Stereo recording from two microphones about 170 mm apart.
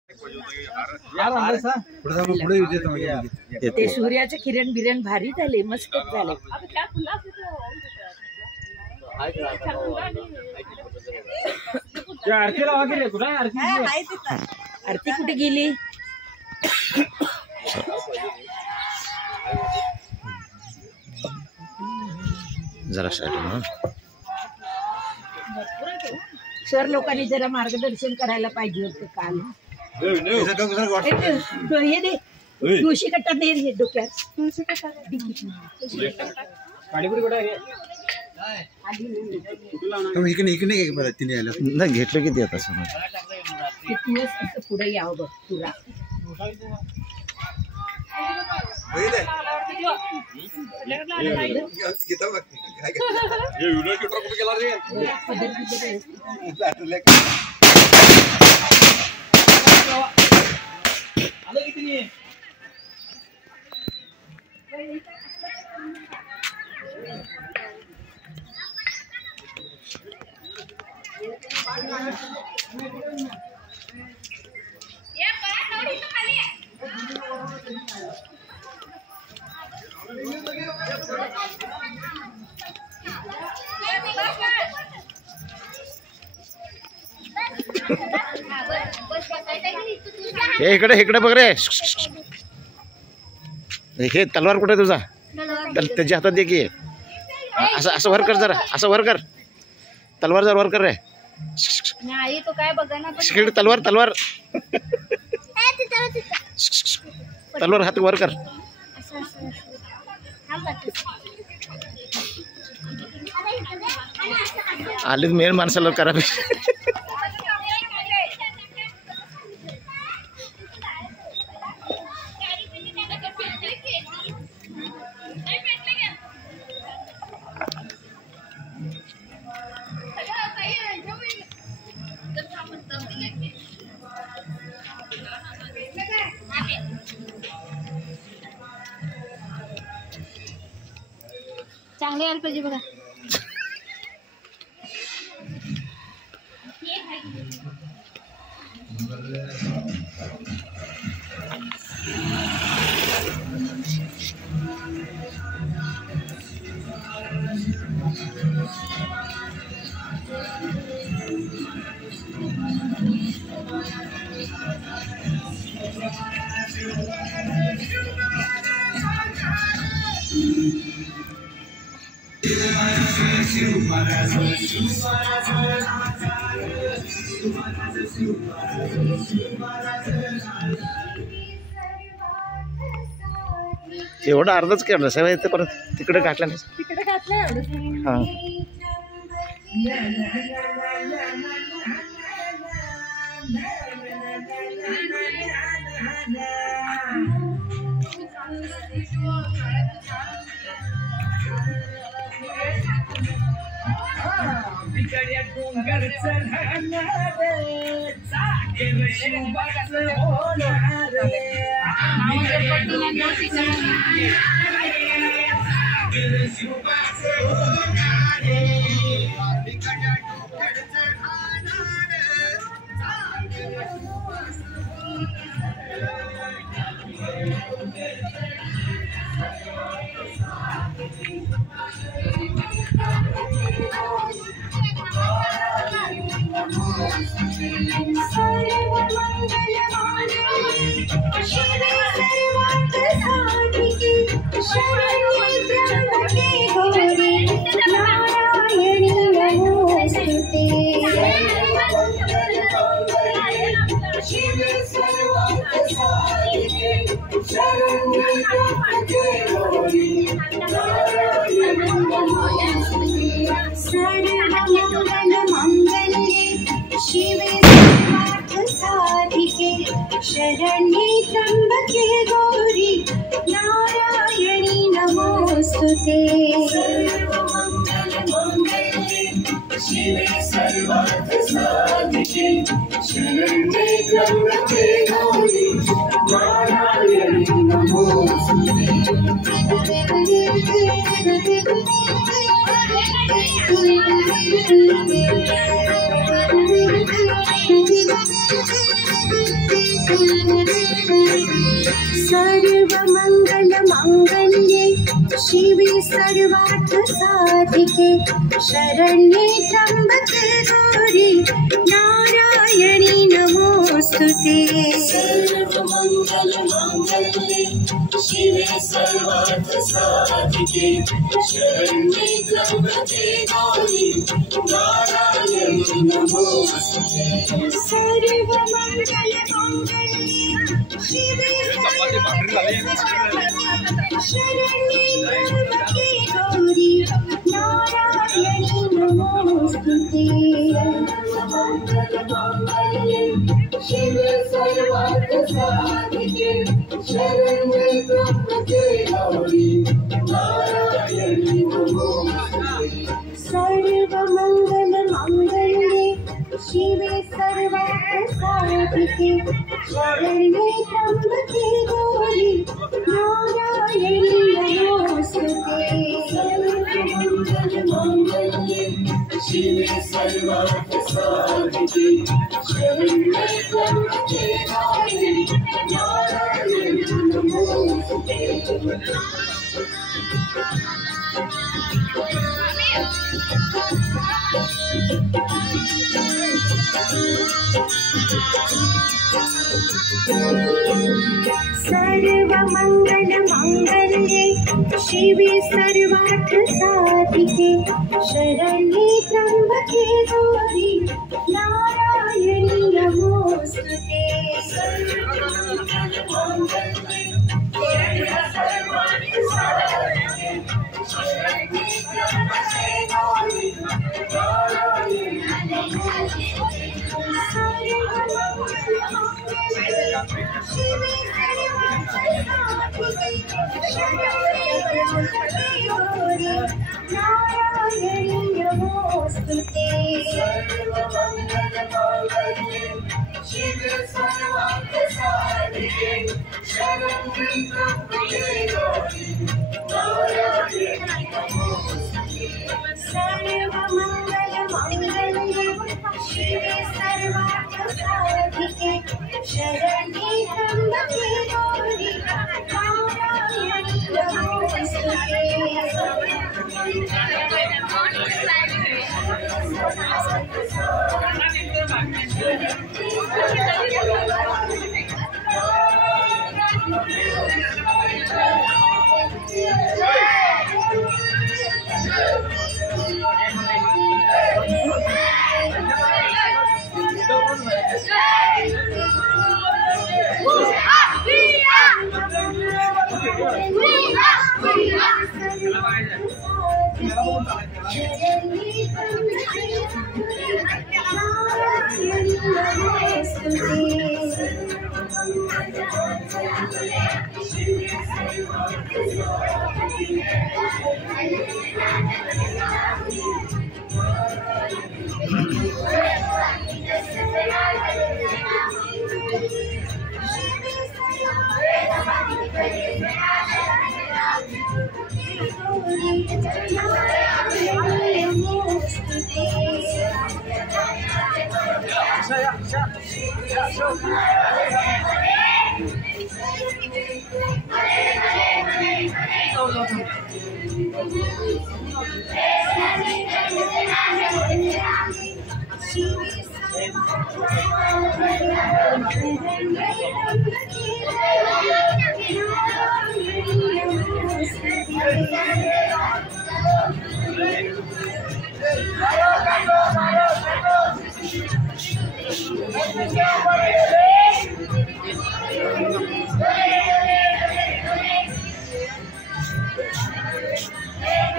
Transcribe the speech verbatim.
ते सूर्याचे किरण बिरण भारी झाले, मस्तच झाले. आरती कुठे गेली? जरा सर लोकांनी जरा मार्गदर्शन करायला पाहिजे होतं काल. हे दे तुळशी कट्टा दे रे डोक्यात. तुळशी कट्टा घेतलं किती आता समज पुढे यावं बघ तुला. इकडे इकडे बघ रे. हे तलवार कुठे तुझा? त्याच्या हातात दे की. असं असं वर कर जरा, असं वर कर. तलवार जरा वर कर रे. नाही तो काय बघा ना. तलवार तलवार तलवार हात वर कर. आले मेन माणसाला करा. चांगले यायला पाहिजे बघा. एवढं अर्धच केलं सवय ते परत तिकडे घातलं तिकडे घातलं. हा शरण्ये त्र्यंबके गौरी नारायणी नमोस्तुते. सर्वमंगल मंगले शिवे सर्वार्थ साधिके शरण में करुणा गौरी नारायणी नमोस्तुते। सर्वमंगल मंगल्ये शिवे सर्वार्थ साधिके शरण्ये त्र्यंबके गौरी नारायणी नमोस्तुते। सर्वमंगल मंगल्ये शिवे सर्वार्थ साधिके शरण्ये त्र्यंबके गौरी नारायणी नमोस्तुते। सर्वमंगल मंगल्ये शिवे शरण्ये त्र्यंबके गौरी नारायणी नमोस्तुते। शिवे सर्वार्थ साधिके शरण्ये त्र्यंबके गौरी नारायणी नमोस्तुते। सर्वमंगल मंगल्ये शिवे सर्वार्थ साधिके शरण्ये त्र्यंबके गौरी नारायणी नमोस्तुते। सर्वमंगल मंगल्ये शिवे सर्वार्थ साधिके शरण्ये त्र्यंबके गौरी नारायणी नमोस्तुते। सर्वमंगल मंगल्ये शिवे सर्वार्थ साधिके शरण्ये त्र्यंबके गौरी नारायणी नमोस्तुते। सर्वमंगल मंगल्ये शिवे सर्वार्थ साधिके शरण्ये त्र्यंबके गौरी नारायणी नमोस्तुते। शिवे सर्वार्थ साधिके शरण्ये त्र्यंबके गौरी नारायणी नमोस्तुते। सर्वमंगल मंगल्ये शिवे सर्वार्थ साधिके शरण्ये त्र्यंबके गौरी नारायणी नमोस्तुते। सर्वमंगल मंगल्ये शिवे सर्वार्थ साधिके शरण्ये त्र्यंबके गौरी नारायणी नमोस्तुते।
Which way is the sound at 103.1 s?
5° left (ahead or behind).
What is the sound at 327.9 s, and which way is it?
Music, 45° left (ahead or behind).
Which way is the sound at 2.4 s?
50° right (ahead or behind).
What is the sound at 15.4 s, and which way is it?
Speech, 45° right (ahead or behind).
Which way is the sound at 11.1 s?
25° left (ahead or behind).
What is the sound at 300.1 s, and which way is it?
Music, 65° left (ahead or behind).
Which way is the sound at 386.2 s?
35° left (ahead or behind).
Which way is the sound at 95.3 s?
5° right (ahead or behind).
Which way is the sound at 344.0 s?
30° left (ahead or behind).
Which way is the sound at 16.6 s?
25° right (ahead or behind).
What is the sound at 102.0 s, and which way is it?
A woman's voice, 10° right (ahead or behind).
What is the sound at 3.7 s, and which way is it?
Speech, 15° right (ahead or behind).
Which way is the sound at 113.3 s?
25° right (ahead or behind).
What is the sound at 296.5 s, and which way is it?
Music, 75° left (ahead or behind).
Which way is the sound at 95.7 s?
5° left (ahead or behind).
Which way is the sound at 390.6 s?
10° right (ahead or behind).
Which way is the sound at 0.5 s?
5° right (ahead or behind).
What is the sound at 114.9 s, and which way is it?
Speech, 5° left (ahead or behind).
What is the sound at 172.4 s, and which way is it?
Music, 90° right.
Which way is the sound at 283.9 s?
45° left (ahead or behind).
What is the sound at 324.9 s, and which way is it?
Music, 45° left (ahead or behind).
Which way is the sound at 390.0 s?
25° left (ahead or behind).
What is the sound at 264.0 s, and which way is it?
Music, 15° left (ahead or behind).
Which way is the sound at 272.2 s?
30° left (ahead or behind).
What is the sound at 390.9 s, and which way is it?
Music, 25° right (ahead or behind).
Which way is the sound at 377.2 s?
15° left (ahead or behind).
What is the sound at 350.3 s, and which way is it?
Music, 30° left (ahead or behind).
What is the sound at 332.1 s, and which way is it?
Music, 30° left (ahead or behind).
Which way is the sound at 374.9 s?
25° left (ahead or behind).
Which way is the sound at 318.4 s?
45° left (ahead or behind).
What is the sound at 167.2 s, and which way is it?
Music, 5° right (ahead or behind).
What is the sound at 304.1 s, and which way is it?
Music, 65° left (ahead or behind).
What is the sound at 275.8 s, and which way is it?
Music, 30° left (ahead or behind).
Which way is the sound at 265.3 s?
25° left (ahead or behind).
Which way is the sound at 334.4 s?
35° left (ahead or behind).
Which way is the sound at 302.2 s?
60° left (ahead or behind).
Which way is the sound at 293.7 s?
55° left (ahead or behind).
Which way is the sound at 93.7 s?
Centre (ahead or behind).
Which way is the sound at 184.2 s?
Centre (ahead or behind).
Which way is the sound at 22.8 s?
5° right (ahead or behind).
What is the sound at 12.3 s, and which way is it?
Speech, 20° right (ahead or behind).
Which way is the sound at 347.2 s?
25° left (ahead or behind).